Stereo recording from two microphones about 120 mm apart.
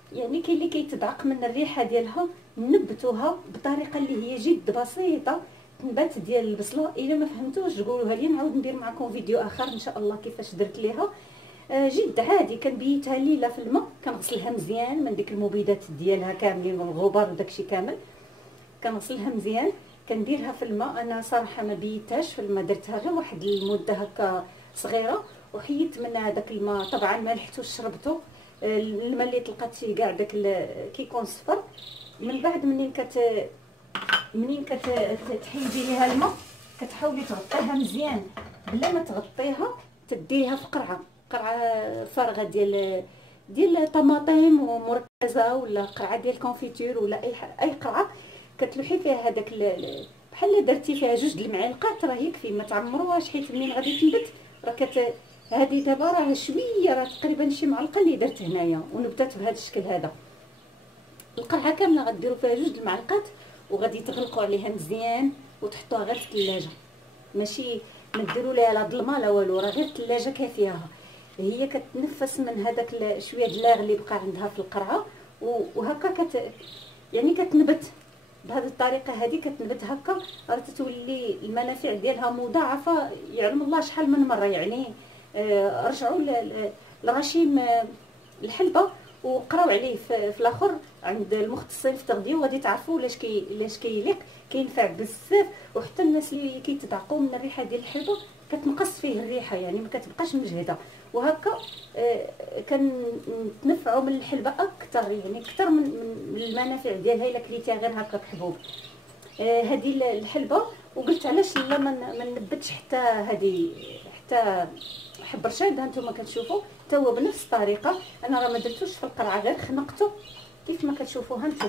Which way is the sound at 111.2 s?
25° left (ahead or behind).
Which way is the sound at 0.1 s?
40° left (ahead or behind).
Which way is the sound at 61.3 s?
45° left (ahead or behind).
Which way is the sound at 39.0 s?
40° left (ahead or behind).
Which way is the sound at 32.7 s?
40° left (ahead or behind).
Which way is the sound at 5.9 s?
40° left (ahead or behind).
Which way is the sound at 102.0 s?
35° left (ahead or behind).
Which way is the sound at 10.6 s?
40° left (ahead or behind).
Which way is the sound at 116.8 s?
40° left (ahead or behind).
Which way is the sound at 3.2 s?
30° left (ahead or behind).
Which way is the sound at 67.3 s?
35° left (ahead or behind).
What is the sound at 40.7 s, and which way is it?
A woman's voice, 40° left (ahead or behind).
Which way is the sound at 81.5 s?
35° left (ahead or behind).